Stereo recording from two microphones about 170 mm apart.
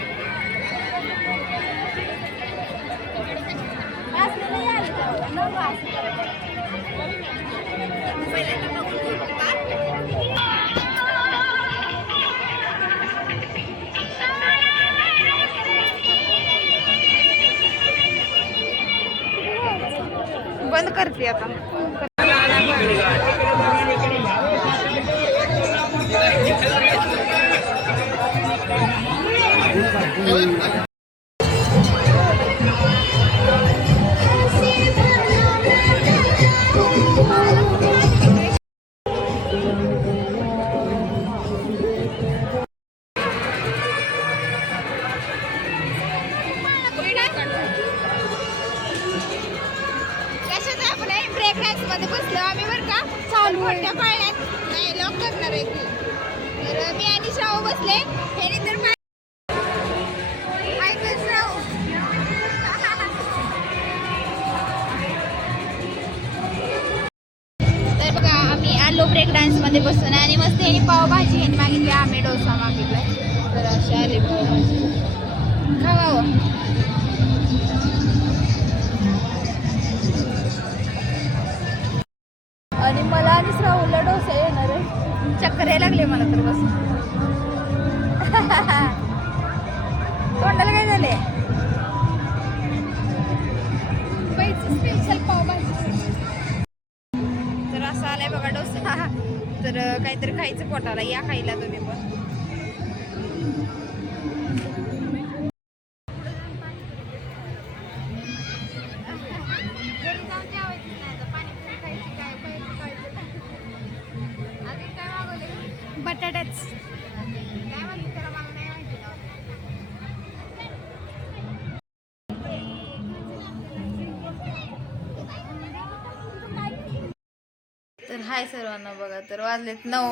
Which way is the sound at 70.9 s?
10° right (ahead or behind).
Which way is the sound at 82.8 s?
15° right (ahead or behind).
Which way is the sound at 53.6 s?
10° right (ahead or behind).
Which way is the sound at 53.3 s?
30° right (ahead or behind).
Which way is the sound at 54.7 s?
Centre (ahead or behind).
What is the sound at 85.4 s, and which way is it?
Music, 10° right (ahead or behind).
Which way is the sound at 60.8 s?
15° right (ahead or behind).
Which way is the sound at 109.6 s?
60° right (ahead or behind).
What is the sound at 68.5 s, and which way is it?
Speech, 35° right (ahead or behind).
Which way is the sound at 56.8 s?
5° right (ahead or behind).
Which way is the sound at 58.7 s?
65° right (ahead or behind).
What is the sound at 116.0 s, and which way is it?
Music, 5° left (ahead or behind).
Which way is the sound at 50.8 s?
5° right (ahead or behind).